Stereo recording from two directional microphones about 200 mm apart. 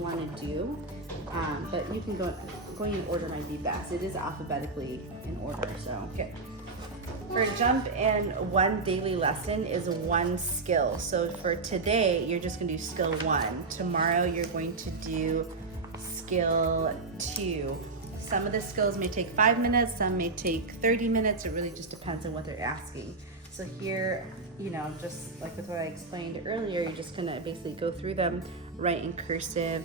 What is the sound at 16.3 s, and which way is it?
Speech, 40° right (ahead or behind).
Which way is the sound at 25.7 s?
20° right (ahead or behind).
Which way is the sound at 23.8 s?
20° right (ahead or behind).